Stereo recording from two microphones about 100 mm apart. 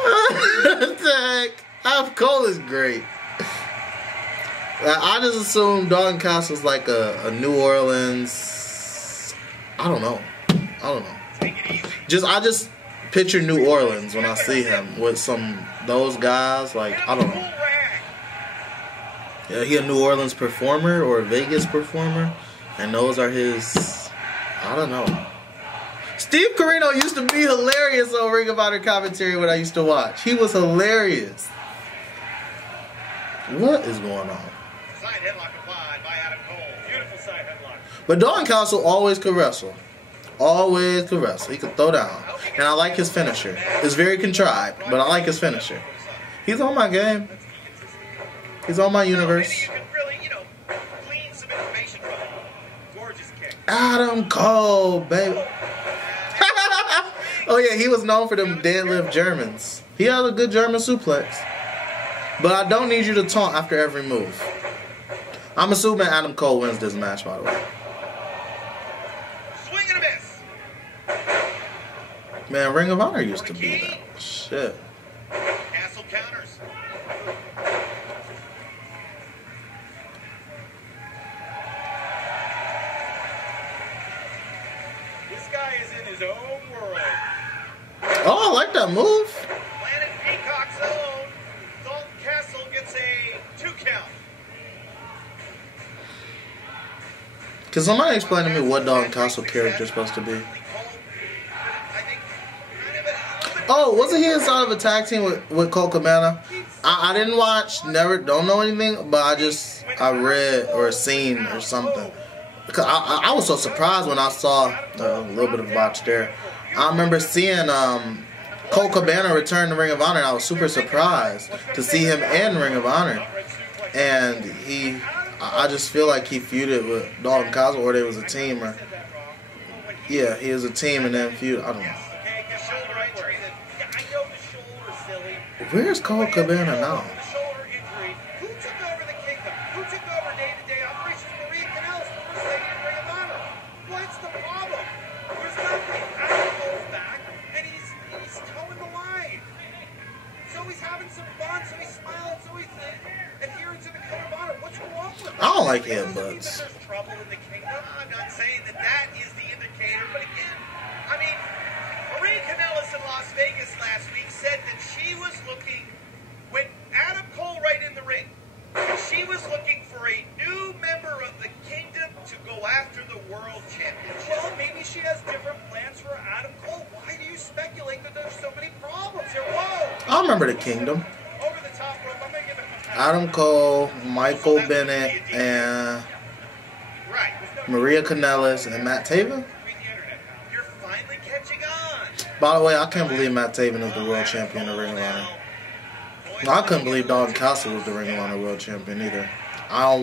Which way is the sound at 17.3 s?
30° right (ahead or behind).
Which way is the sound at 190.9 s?
35° right (ahead or behind).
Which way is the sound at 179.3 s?
30° right (ahead or behind).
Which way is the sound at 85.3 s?
35° right (ahead or behind).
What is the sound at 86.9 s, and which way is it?
Chicken, 35° right (ahead or behind).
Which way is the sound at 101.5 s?
30° right (ahead or behind).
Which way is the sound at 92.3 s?
35° right (ahead or behind).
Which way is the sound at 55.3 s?
30° right (ahead or behind).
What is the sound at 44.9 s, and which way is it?
A man's voice, centre (ahead or behind).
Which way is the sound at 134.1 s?
30° right (ahead or behind).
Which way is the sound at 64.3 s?
35° right (ahead or behind).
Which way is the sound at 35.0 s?
30° right (ahead or behind).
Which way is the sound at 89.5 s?
30° right (ahead or behind).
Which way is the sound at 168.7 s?
35° right (ahead or behind).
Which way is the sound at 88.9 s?
Centre (ahead or behind).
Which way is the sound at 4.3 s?
35° right (ahead or behind).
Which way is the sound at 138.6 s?
30° right (ahead or behind).